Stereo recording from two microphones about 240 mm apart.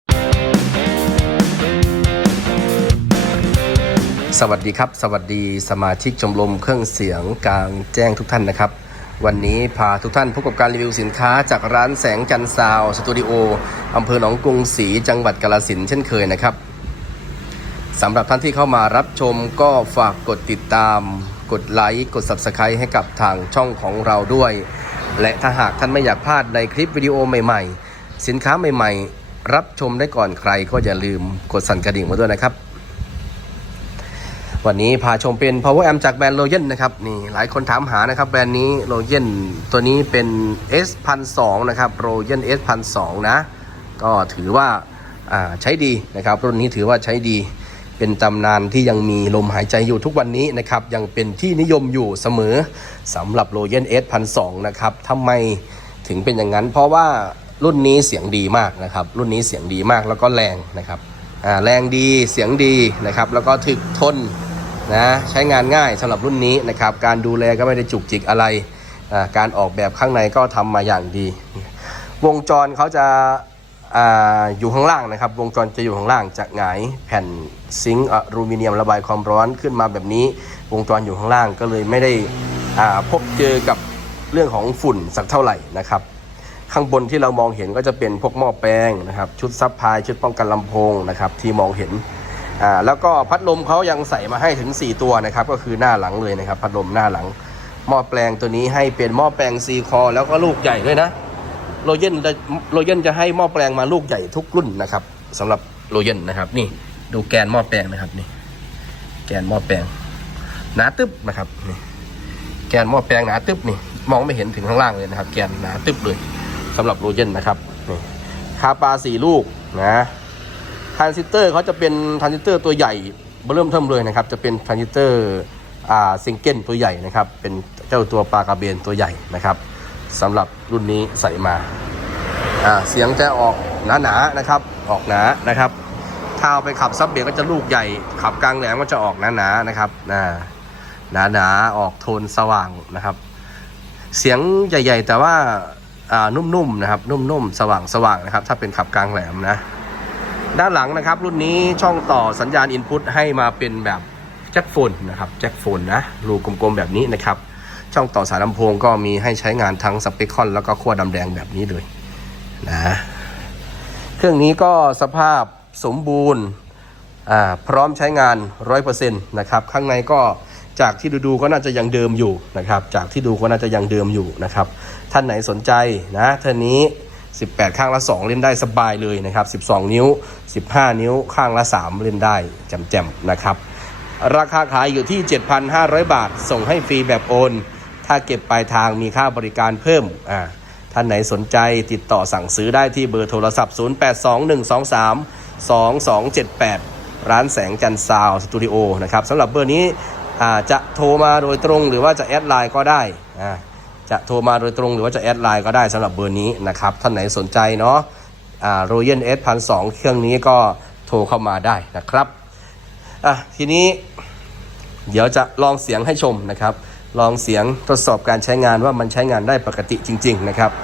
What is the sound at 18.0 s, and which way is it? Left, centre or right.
Speech, centre.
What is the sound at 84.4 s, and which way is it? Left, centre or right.
Speech, centre.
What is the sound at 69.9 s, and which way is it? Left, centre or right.
Speech, centre.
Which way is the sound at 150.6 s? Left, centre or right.
Centre.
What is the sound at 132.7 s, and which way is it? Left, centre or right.
Speech, centre.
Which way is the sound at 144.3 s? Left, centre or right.
Centre.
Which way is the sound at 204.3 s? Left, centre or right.
Centre.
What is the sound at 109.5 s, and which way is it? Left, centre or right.
Speech, centre.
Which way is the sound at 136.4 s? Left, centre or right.
Centre.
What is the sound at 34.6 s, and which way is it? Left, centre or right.
A man's voice, centre.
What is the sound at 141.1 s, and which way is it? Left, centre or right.
Speech, centre.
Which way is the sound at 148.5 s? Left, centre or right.
Centre.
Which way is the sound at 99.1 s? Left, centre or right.
Centre.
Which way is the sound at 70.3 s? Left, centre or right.
Centre.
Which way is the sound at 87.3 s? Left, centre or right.
Centre.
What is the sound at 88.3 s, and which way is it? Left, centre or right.
Speech, centre.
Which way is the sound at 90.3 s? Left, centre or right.
Centre.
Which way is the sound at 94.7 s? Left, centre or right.
Centre.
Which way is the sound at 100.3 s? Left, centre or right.
Centre.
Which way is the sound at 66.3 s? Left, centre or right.
Centre.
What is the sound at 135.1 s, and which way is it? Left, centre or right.
Speech, centre.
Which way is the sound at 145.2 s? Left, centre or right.
Centre.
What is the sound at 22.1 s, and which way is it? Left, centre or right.
A man's voice, centre.